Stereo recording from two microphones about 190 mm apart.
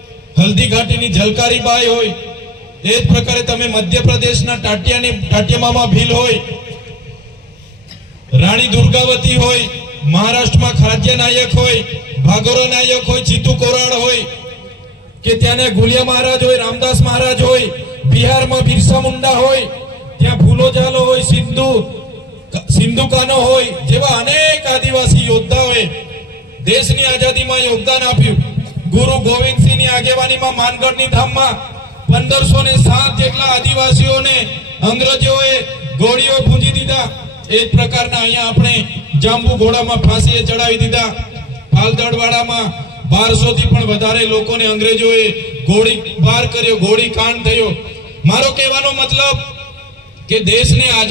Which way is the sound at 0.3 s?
55° right (ahead or behind).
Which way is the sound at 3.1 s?
55° right (ahead or behind).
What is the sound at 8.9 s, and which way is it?
A man's voice, 55° right (ahead or behind).